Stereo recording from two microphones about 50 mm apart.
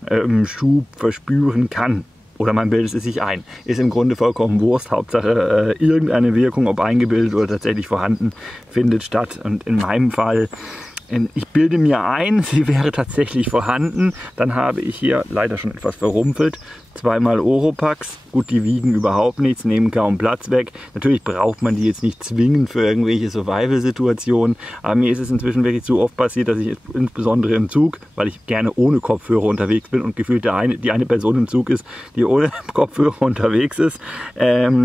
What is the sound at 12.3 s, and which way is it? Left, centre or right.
Speech, centre.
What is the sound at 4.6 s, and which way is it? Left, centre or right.
Speech, centre.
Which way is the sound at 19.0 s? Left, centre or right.
Centre.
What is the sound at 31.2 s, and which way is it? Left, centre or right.
Speech, right.